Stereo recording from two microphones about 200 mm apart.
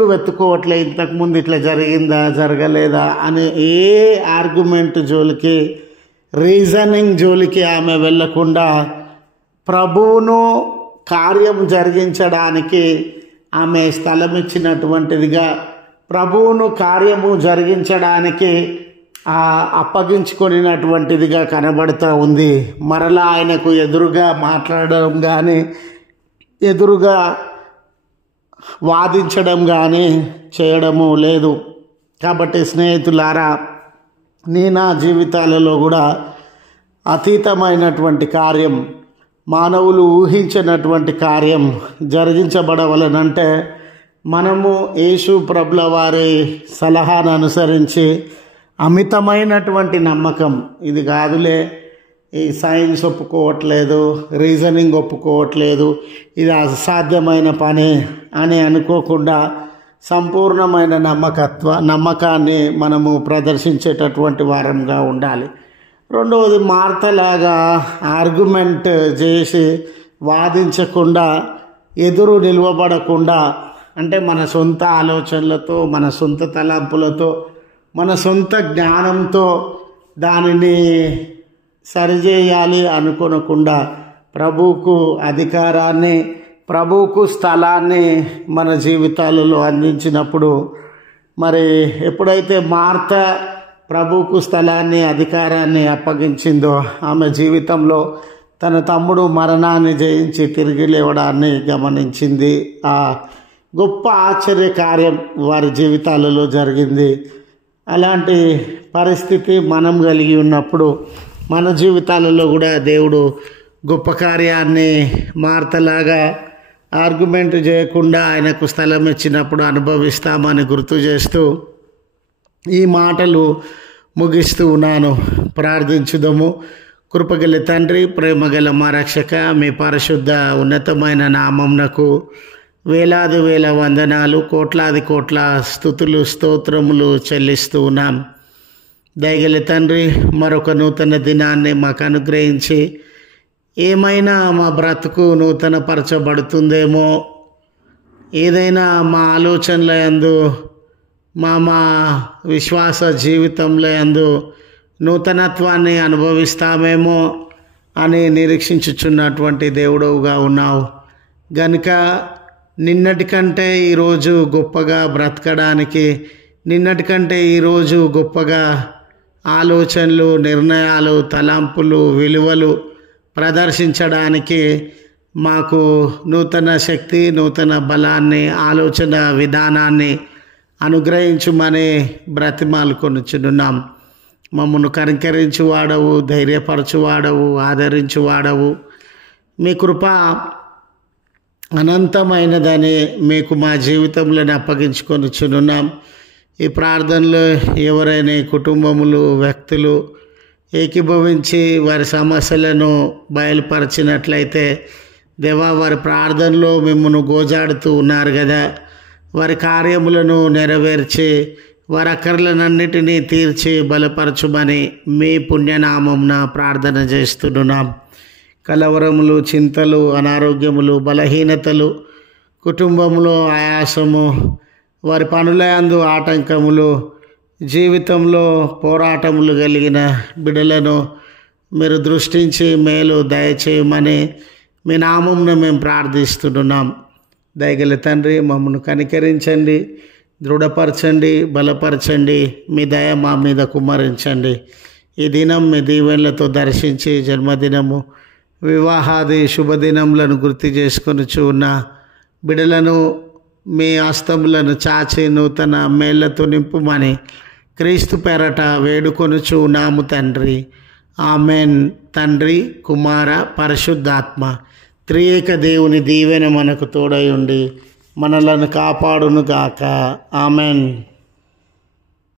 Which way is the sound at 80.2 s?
40° right (ahead or behind).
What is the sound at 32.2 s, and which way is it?
Mantra, 30° right (ahead or behind).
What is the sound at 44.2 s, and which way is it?
A man's voice, 25° right (ahead or behind).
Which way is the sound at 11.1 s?
35° right (ahead or behind).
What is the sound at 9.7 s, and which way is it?
A man's voice, 20° right (ahead or behind).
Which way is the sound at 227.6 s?
55° right (ahead or behind).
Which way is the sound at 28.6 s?
30° right (ahead or behind).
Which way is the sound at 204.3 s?
55° right (ahead or behind).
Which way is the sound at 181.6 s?
55° right (ahead or behind).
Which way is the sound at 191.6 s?
55° right (ahead or behind).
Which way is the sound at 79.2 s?
30° right (ahead or behind).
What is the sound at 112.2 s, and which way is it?
A man's voice, 40° right (ahead or behind).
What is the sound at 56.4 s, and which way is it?
A man's voice, 50° right (ahead or behind).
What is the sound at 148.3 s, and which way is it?
Speech, 55° right (ahead or behind).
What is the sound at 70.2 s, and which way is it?
A man's voice, 40° right (ahead or behind).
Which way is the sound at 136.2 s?
55° right (ahead or behind).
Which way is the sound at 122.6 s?
45° right (ahead or behind).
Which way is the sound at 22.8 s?
25° right (ahead or behind).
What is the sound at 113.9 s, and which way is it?
A man's voice, 60° right (ahead or behind).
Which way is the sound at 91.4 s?
25° right (ahead or behind).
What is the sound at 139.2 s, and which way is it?
Speech, 60° right (ahead or behind).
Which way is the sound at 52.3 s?
35° right (ahead or behind).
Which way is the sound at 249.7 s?
60° right (ahead or behind).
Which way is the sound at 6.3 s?
40° right (ahead or behind).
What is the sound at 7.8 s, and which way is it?
A man's voice, 30° right (ahead or behind).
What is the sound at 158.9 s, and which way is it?
A man's voice, 60° right (ahead or behind).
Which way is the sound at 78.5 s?
50° right (ahead or behind).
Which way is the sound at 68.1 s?
35° right (ahead or behind).